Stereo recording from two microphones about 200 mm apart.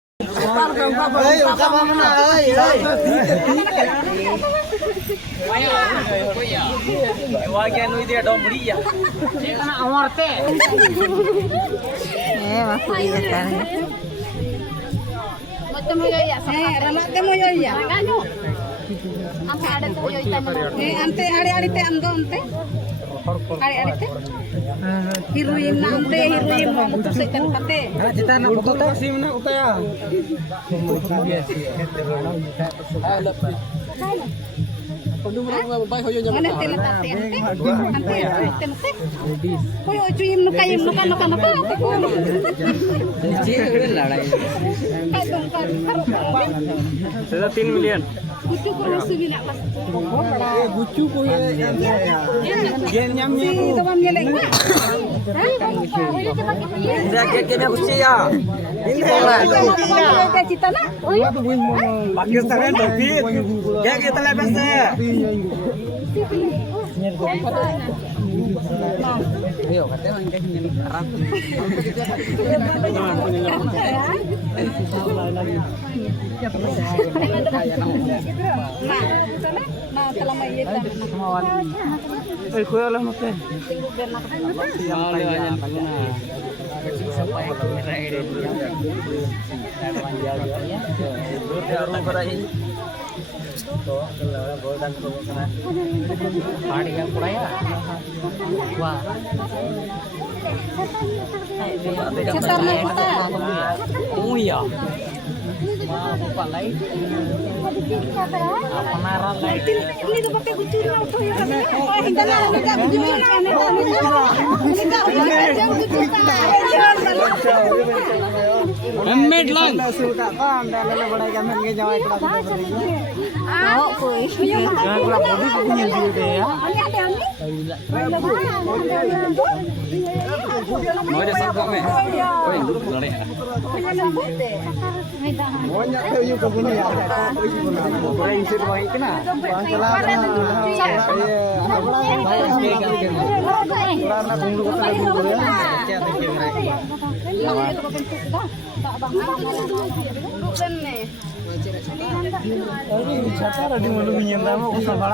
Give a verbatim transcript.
ante hari hari te ando ante hari hari te hiruin na ante hiruin mo to sa kante ha kita na foto ta sim na utaya Ano ba hoyo nya? Ano tela tate ante? Ante ante ante. Hoyo chuyim no kayim no kan no kan no kan. Ji लड़ाई. Kai dong kan haru. Sudah तीन million. Gucu ko rusu bila pas. Eh gucu ko ya. Gen nyam nya. Si to mam nyeleng na. Ha? Hoyo cepat kiye. Dia kene guci ya. Ini lah. Kita cita na. Hoyo. Pakistan tapi. Dia kita lepas saya. Ayo, katanya orang kayak gini kerap. Eh, kuya lah mate. Hari yang kuraya, wah. Cetarnya kita. Oh iya. Apa lagi? Apa marah lagi? Ini tuh pakai kucing apa ya? Oh, kita lah, kita kucing lah, kita kita kita Hamid lang. Suka kan, dalam benda kami ke Jawa itu. Oh, koi. Jangan pula bodi punya juga ya. Mau ada sabuk me? Koi dulu boleh ya. Banyak tu juga punya ya. Koi isi baik kena. Bangsalah. Karena dulu kita dulu ya. Ini cara di malu minyak nama usah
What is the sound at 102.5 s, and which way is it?
Speech, 25° left (ahead or behind).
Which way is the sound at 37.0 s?
45° left (ahead or behind).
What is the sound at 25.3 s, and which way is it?
A man's voice, 45° left (ahead or behind).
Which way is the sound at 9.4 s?
10° right (ahead or behind).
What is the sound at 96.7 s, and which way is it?
Speech, 5° right (ahead or behind).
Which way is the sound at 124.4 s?
25° left (ahead or behind).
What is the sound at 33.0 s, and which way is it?
Speech, 25° left (ahead or behind).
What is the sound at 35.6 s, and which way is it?
Speech, 25° left (ahead or behind).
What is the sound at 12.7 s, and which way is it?
Speech, 5° left (ahead or behind).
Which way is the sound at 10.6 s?
40° left (ahead or behind).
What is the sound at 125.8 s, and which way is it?
Speech, 15° right (ahead or behind).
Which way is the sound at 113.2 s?
30° left (ahead or behind).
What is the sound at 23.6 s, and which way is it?
A man's voice, 45° left (ahead or behind).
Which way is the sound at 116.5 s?
35° left (ahead or behind).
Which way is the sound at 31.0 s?
40° right (ahead or behind).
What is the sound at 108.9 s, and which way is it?
Speech, 10° right (ahead or behind).